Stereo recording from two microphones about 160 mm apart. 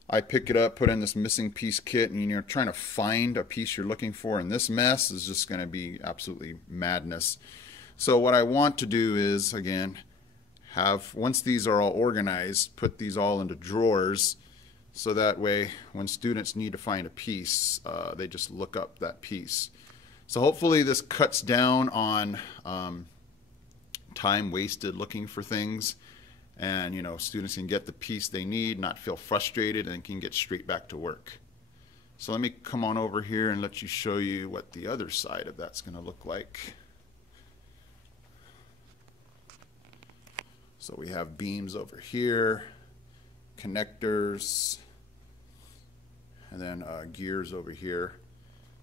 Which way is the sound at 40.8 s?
25° left (ahead or behind).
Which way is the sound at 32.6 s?
20° left (ahead or behind).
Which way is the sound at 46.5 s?
30° left (ahead or behind).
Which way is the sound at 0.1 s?
20° left (ahead or behind).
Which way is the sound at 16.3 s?
25° left (ahead or behind).